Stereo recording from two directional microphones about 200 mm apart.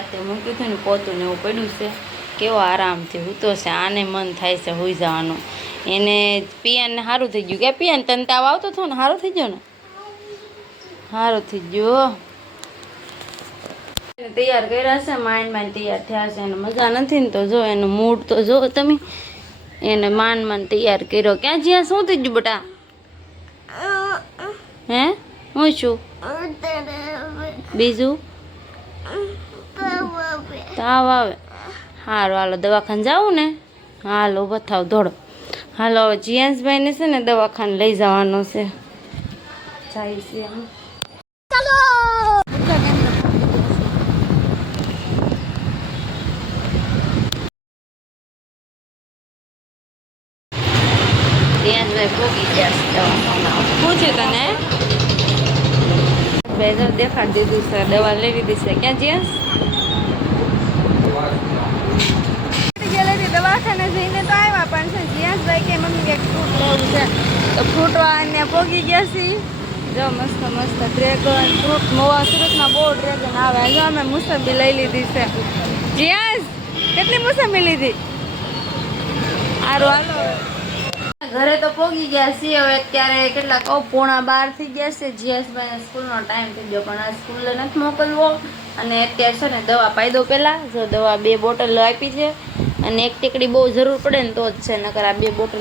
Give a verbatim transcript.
મૂક્યું હતું ને પોતું ને એવું પડ્યું છે, કેવો આરામથી હૂતો છે. આને મન થાય છે હોઈ જવાનું. એને પિયાને સારું થઈ ગયું કે પિયાને તને તાવ આવતો હતો ને સારું થઈ ગયો ને સારું થઈ ગયો. તૈયાર કર્યા છે, માંડ માંડ તૈયાર થયા છે. એને મજા નથી ને તો જો એનું મૂડ તો જો તમે. એને માંડ માંડ તૈયાર કર્યો. ક્યાં જ્યાં શું થઈ ગયું બેટા? હે હું છું બીજું તાવ આવે? સારું હાલો દવાખાને જાવું ને. હાલો બતાવ દોડો. હાલો જીયાંશભાઈને છે ને દવાખાને લઈ જવાનો છે. જાય છે જીયાંશભાઈ પોગી ગયા દવાખાના. શું છે તને? ભાઈ દેખાડી દીધું છે, દવા લઈ લીધી છે. ક્યાં જીયાંશ? દવાખાને જઈને તો આવ્યા પણ છે જીયાંશભાઈ કે મમ્મી કંઈક ફ્રૂટ લેવું છે તો ફ્રૂટ વાળાને પોગી ગયા છીએ. જો મસ્ત મસ્ત ડ્રેગન ફ્રૂટ મોવા સુરતમાં બહુ ડ્રેગન આવે. જો અમે મોસંબી લઈ લીધી છે. જીયાંશ કેટલી મોસંબી લીધી? સારું હાલો ઘરે તો પોગી ગયા છીએ. હવે અત્યારે કેટલાક પોણા બાર થઈ ગયા છે. જીયાંશભાઈને સ્કૂલનો ટાઈમ થઈ ગયો પણ આ સ્કૂલે નથી મોકલવો. અને અત્યારે છે ને દવા પાઈ દો પહેલાં. જો દવા બે બોટલ આપી છે અને એક ટીકડી બહુ જરૂર પડે ને તો જ છે, નકર આ બે બોટલ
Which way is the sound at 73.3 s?
15° right (ahead or behind).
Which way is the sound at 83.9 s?
15° right (ahead or behind).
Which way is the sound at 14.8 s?
5° left (ahead or behind).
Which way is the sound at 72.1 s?
5° left (ahead or behind).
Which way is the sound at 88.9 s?
20° left (ahead or behind).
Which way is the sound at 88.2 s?
10° left (ahead or behind).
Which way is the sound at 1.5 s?
10° right (ahead or behind).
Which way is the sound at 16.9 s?
10° right (ahead or behind).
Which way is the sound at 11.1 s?
5° right (ahead or behind).